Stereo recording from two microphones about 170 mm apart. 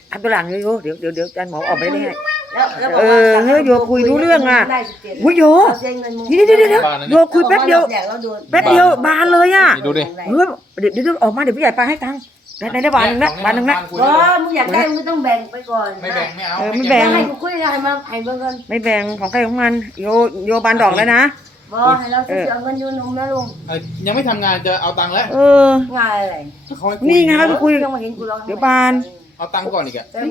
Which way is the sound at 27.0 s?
10° right (ahead or behind).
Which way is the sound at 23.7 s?
55° left (ahead or behind).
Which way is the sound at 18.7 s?
5° right (ahead or behind).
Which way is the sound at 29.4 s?
50° left (ahead or behind).